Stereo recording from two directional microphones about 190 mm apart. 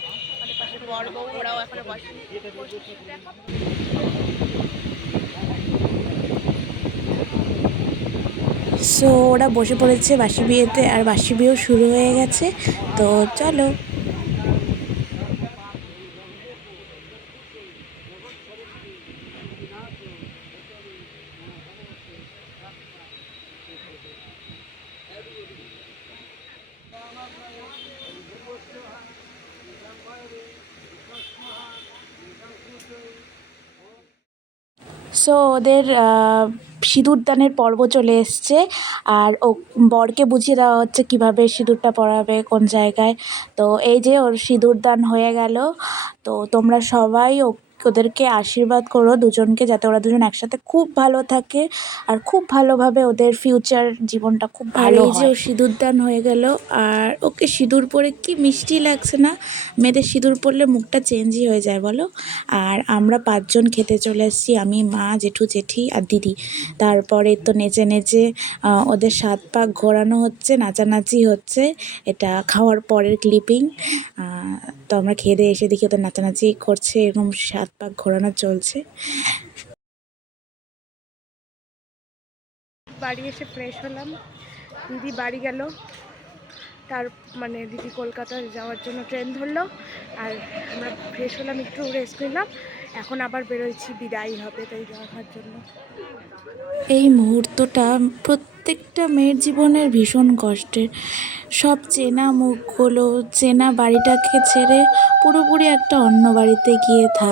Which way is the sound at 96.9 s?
45° right (ahead or behind).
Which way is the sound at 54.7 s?
45° right (ahead or behind).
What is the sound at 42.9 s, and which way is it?
Speech, 20° right (ahead or behind).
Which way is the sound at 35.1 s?
20° right (ahead or behind).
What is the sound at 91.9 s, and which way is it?
Speech, centre (ahead or behind).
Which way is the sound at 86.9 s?
Centre (ahead or behind).